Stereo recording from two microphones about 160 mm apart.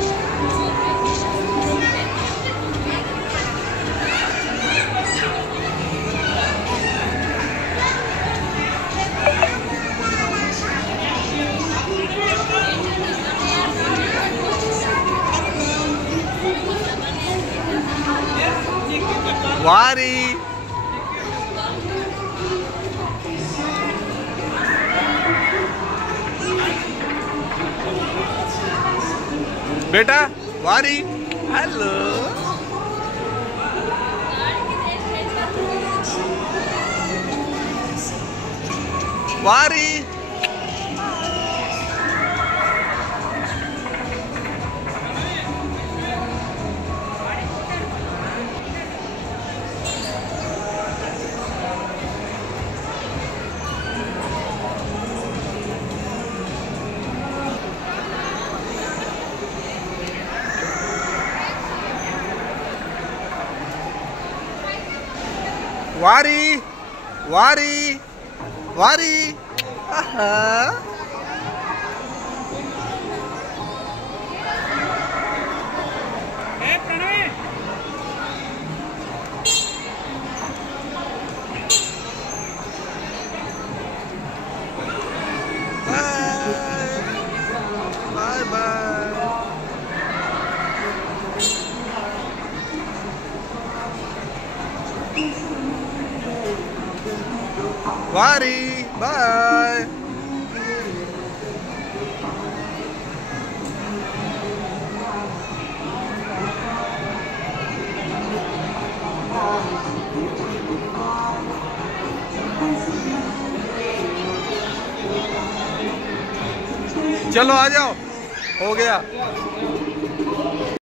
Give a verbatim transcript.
Wadi. बेटा वारी hello वारी वारी वारी वारी आहा ए Pranay bye bye Wadi, bye. चलो आ जाओ, हो गया।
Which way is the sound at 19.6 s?
Centre (ahead or behind).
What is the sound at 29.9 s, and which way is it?
A man's voice, 5° right (ahead or behind).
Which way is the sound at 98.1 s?
10° right (ahead or behind).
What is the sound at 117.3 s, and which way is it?
A man's voice, 10° right (ahead or behind).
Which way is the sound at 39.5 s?
Centre (ahead or behind).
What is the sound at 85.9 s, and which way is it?
Music, centre (ahead or behind).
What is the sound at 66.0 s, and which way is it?
A man's voice, 20° right (ahead or behind).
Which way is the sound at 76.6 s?
65° right (ahead or behind).